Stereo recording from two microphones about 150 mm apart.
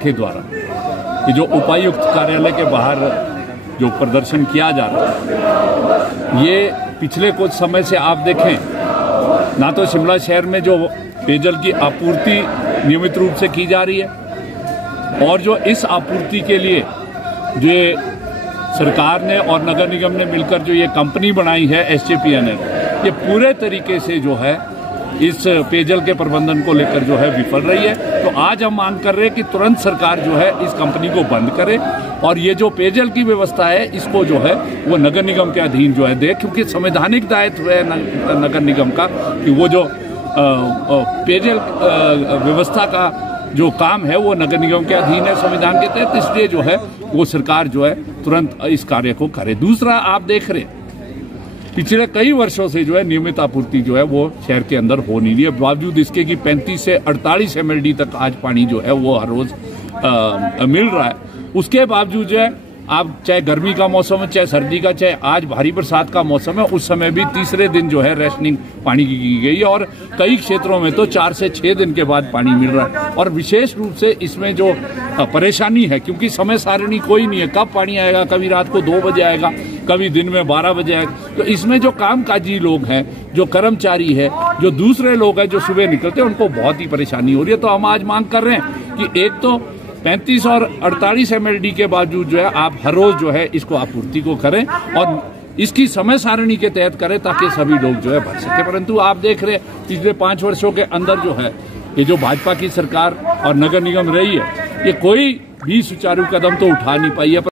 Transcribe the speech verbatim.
के द्वारा कि जो उपायुक्त कार्यालय के बाहर जो प्रदर्शन किया जा रहा है, ये पिछले कुछ समय से आप देखें ना तो शिमला शहर में जो पेयजल की आपूर्ति नियमित रूप से की जा रही है और जो इस आपूर्ति के लिए जो सरकार ने और नगर निगम ने मिलकर जो ये कंपनी बनाई है S J P N L, ये पूरे तरीके से जो है इस पेयजल के प्रबंधन को लेकर जो है विफल रही है। तो आज हम मांग कर रहे हैं कि तुरंत सरकार जो है इस कंपनी को बंद करे और ये जो पेयजल की व्यवस्था है इसको जो है वो नगर निगम के अधीन जो है दे, क्योंकि संवैधानिक दायित्व है नगर निगम का कि वो जो पेयजल व्यवस्था का जो काम है वो नगर निगम के अधीन है संविधान के तहत, इसलिए जो है वो सरकार जो है तुरंत इस कार्य को करे। दूसरा, आप देख रहे हैं पिछले कई वर्षों से जो है नियमित आपूर्ति जो है वो शहर के अंदर हो नहीं रही है, बावजूद इसके कि पैंतीस से अड़तालीस एम एल डी तक आज पानी जो है वो हर रोज आ, मिल रहा है। उसके बावजूद जो है आप चाहे गर्मी का मौसम है, चाहे सर्दी का, चाहे आज भारी बरसात का मौसम है, उस समय भी तीसरे दिन जो है रेशनिंग पानी की की गई है और कई क्षेत्रों में तो चार से छह दिन के बाद पानी मिल रहा है। और विशेष रूप से इसमें जो परेशानी है, क्योंकि समय सारणी कोई नहीं है, कब पानी आएगा, कभी रात को दो बजे आएगा, कभी दिन में बारह बजे आएगा, तो इसमें जो कामकाजी लोग हैं, जो कर्मचारी है, जो दूसरे लोग हैं जो सुबह निकलते हैं, उनको बहुत ही परेशानी हो रही है। तो हम आज मांग कर रहे हैं कि एक तो पैंतीस और अड़तालीस एम एल डी के बावजूद जो है आप हर रोज जो है इसको आपूर्ति को करें और इसकी समय सारणी के तहत करें ताकि सभी लोग जो है भर सके। परंतु आप देख रहे हैं पिछले पांच वर्षों के अंदर जो है ये जो भाजपा की सरकार और नगर निगम रही है, ये कोई भी सुचारू कदम तो उठा नहीं पाई है।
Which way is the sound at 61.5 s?
40° left (ahead or behind).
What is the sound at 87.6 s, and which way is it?
A man's voice, 40° left (ahead or behind).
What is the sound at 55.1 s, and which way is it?
Speech, 40° left (ahead or behind).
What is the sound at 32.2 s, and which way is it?
Speech, 40° left (ahead or behind).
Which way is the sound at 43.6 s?
40° left (ahead or behind).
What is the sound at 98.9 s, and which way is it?
A man's voice, 35° left (ahead or behind).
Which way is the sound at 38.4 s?
30° left (ahead or behind).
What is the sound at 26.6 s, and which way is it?
Speech, 40° left (ahead or behind).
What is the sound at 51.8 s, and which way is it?
Speech, 35° left (ahead or behind).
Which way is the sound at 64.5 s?
35° left (ahead or behind).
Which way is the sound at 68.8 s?
30° left (ahead or behind).